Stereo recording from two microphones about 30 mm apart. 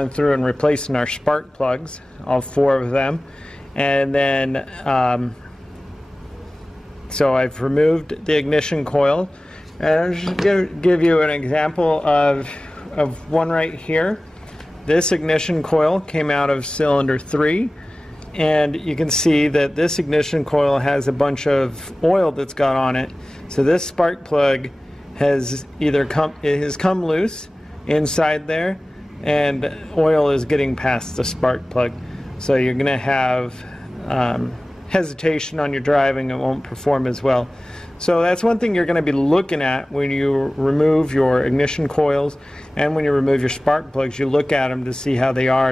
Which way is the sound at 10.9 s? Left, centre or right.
Left.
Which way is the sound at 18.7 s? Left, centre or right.
Centre.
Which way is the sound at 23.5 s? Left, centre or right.
Left.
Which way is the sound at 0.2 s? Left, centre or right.
Left.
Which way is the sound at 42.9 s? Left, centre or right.
Centre.